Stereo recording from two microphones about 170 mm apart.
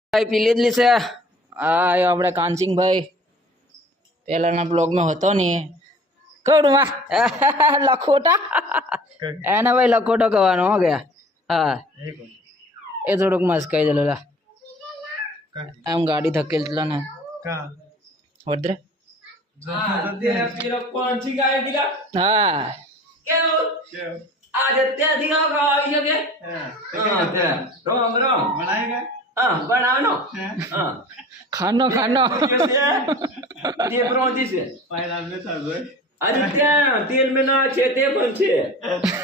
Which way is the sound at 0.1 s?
Centre (ahead or behind).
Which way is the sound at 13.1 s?
10° right (ahead or behind).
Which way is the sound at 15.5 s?
20° right (ahead or behind).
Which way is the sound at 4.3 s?
45° right (ahead or behind).